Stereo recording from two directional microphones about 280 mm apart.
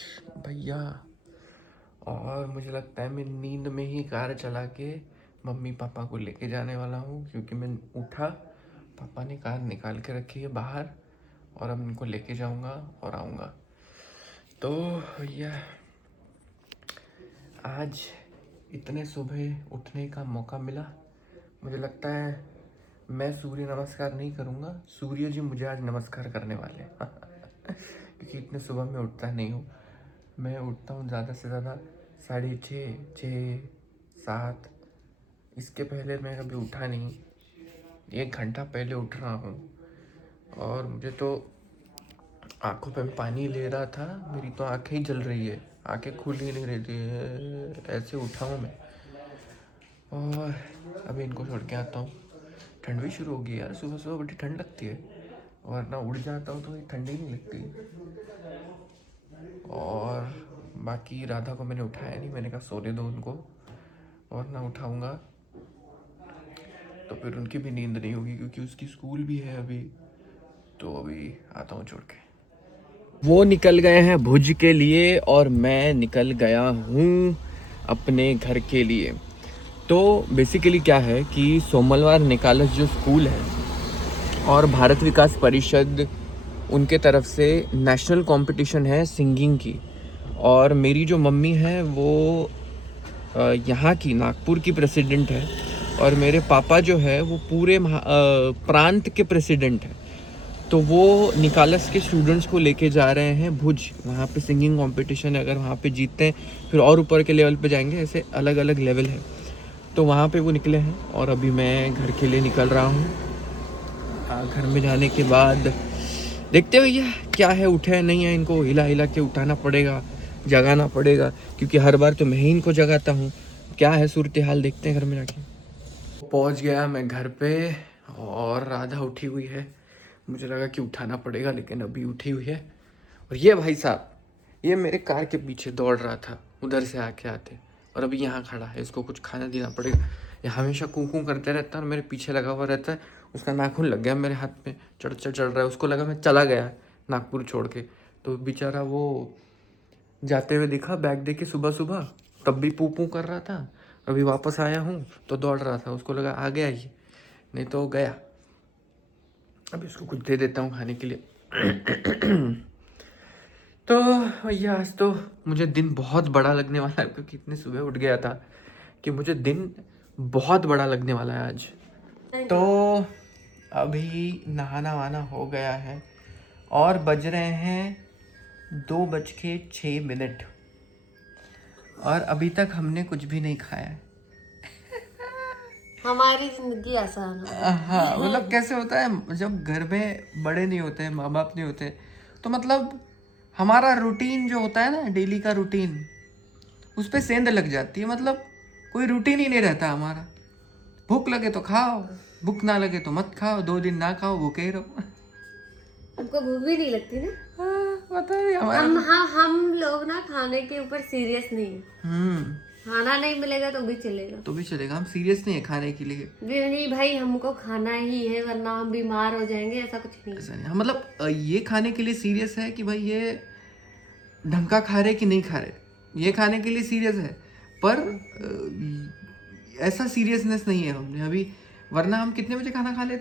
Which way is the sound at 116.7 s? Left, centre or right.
Centre.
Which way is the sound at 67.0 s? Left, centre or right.
Centre.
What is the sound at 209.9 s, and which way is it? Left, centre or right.
A woman's voice, centre.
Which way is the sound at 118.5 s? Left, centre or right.
Left.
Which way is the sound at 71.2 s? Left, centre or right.
Centre.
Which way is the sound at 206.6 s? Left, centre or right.
Centre.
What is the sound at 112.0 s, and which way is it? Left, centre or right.
Speech, left.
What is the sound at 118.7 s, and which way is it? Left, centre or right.
Speech, centre.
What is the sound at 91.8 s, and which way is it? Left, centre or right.
Speech, left.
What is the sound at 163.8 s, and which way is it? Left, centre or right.
A man's voice, centre.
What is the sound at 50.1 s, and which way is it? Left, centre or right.
A man's voice, centre.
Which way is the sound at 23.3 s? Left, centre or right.
Centre.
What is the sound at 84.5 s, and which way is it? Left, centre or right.
Speech, centre.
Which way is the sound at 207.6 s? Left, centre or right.
Centre.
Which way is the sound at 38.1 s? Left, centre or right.
Centre.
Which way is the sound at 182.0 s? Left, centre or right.
Centre.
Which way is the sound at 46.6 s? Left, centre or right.
Centre.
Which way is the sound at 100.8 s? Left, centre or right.
Left.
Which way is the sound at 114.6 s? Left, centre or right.
Left.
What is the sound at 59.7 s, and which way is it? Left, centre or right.
Speech, centre.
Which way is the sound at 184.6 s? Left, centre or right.
Centre.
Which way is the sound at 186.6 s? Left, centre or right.
Centre.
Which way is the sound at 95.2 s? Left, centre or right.
Left.